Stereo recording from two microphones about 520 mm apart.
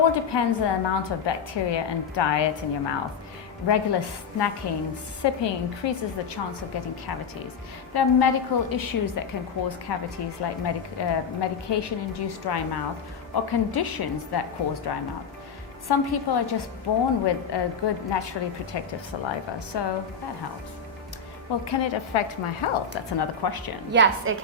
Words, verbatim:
It all depends on the amount of bacteria and diet in your mouth. Regular snacking, sipping increases the chance of getting cavities. There are medical issues that can cause cavities, like medic uh, medication-induced dry mouth or conditions that cause dry mouth. Some people are just born with a good naturally protective saliva, so that helps. Well, can it affect my health? That's another question. Yes, it can.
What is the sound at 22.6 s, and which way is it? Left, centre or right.
A woman's voice, left.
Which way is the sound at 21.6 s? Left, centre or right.
Left.